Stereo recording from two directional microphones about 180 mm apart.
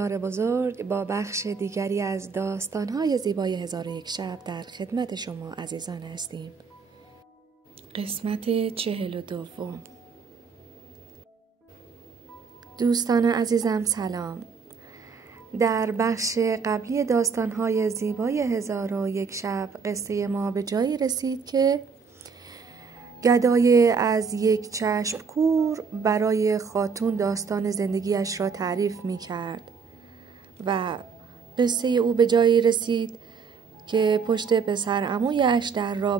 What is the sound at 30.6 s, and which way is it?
A woman's voice, 25° right (ahead or behind).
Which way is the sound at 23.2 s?
20° right (ahead or behind).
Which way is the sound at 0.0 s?
15° right (ahead or behind).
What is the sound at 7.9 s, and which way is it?
Speech, 30° right (ahead or behind).